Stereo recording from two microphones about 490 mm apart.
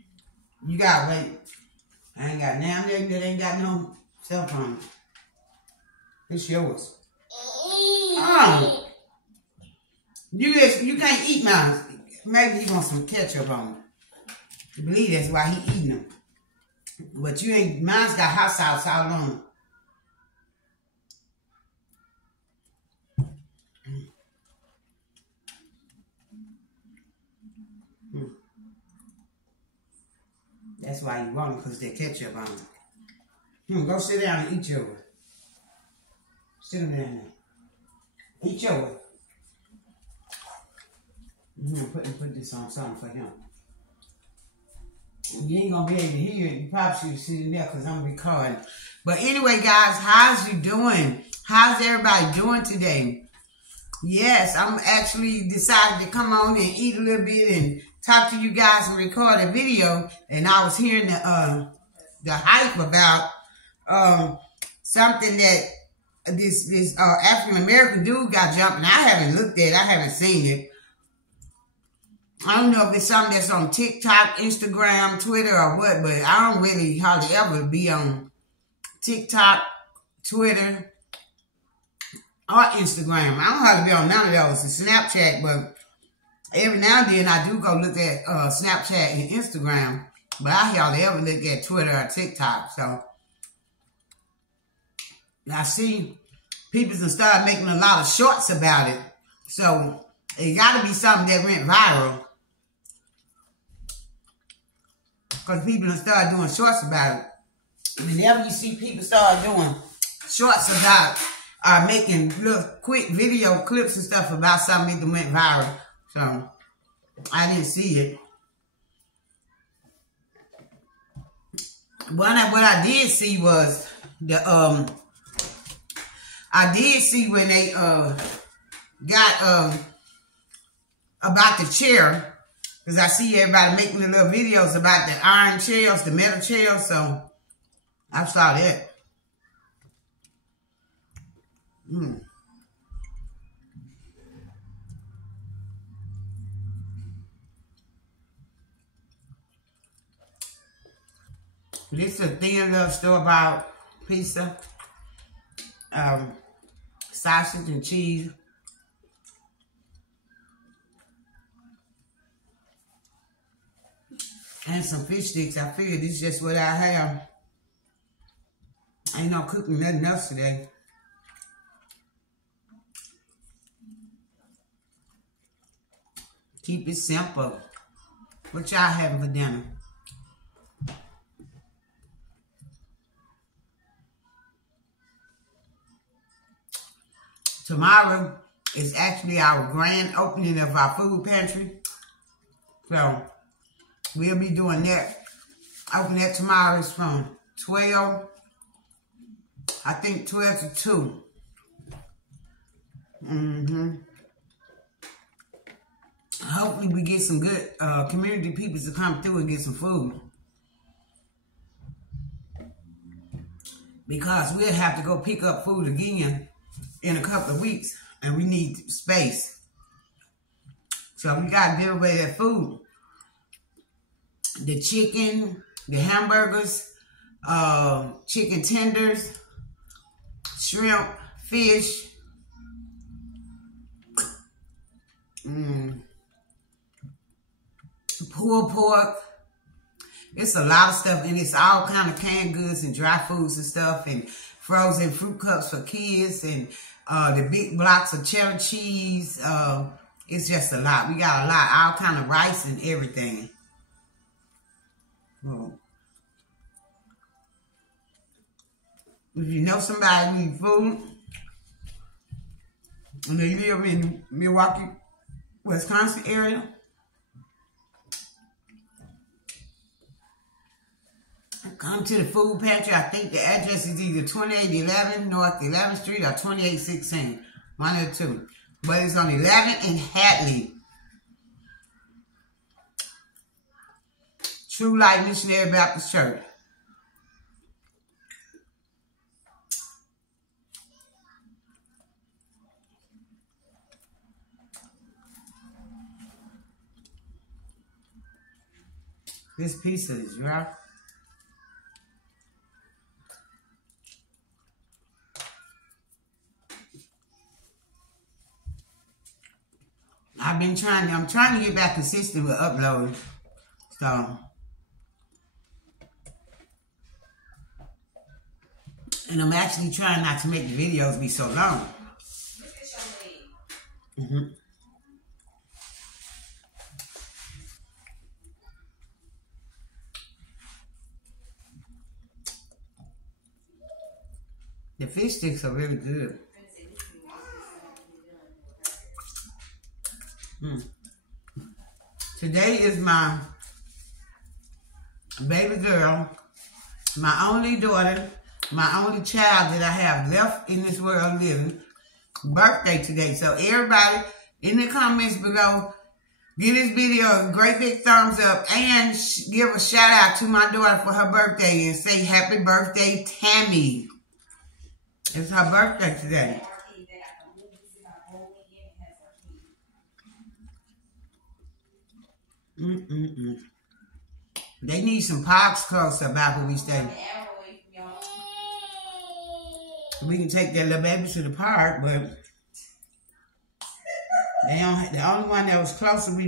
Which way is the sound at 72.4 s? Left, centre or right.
Left.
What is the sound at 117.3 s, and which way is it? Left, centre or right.
Speech, left.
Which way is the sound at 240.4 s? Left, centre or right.
Left.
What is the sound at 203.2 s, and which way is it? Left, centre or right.
Speech, left.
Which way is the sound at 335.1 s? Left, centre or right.
Left.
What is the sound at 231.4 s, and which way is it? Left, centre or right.
Speech, left.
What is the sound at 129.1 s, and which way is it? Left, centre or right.
Speech, left.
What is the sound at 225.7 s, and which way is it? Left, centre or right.
Speech, left.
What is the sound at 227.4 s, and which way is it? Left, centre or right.
Speech, left.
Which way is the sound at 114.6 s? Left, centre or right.
Left.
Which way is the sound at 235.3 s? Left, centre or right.
Left.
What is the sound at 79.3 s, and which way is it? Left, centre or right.
Speech, left.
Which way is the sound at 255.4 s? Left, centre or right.
Left.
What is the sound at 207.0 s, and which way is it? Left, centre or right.
Speech, left.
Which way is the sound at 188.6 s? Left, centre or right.
Left.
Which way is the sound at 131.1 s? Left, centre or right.
Left.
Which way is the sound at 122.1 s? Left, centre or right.
Left.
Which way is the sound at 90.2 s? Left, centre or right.
Left.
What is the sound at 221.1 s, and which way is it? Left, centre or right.
Speech, left.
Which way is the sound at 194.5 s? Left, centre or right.
Left.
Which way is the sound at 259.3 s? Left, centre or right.
Left.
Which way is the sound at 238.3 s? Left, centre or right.
Left.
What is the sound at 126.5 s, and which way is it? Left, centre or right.
Speech, left.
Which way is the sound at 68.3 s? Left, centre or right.
Left.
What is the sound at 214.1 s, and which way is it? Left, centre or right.
Speech, left.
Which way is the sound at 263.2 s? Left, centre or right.
Left.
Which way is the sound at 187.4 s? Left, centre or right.
Left.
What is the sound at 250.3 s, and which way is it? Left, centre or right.
Speech, left.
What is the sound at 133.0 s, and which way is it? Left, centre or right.
Speech, left.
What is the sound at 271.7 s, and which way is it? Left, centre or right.
Speech, left.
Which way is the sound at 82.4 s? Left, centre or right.
Left.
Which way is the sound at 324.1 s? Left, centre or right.
Left.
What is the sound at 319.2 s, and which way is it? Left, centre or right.
Speech, left.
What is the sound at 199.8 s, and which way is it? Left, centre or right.
Speech, left.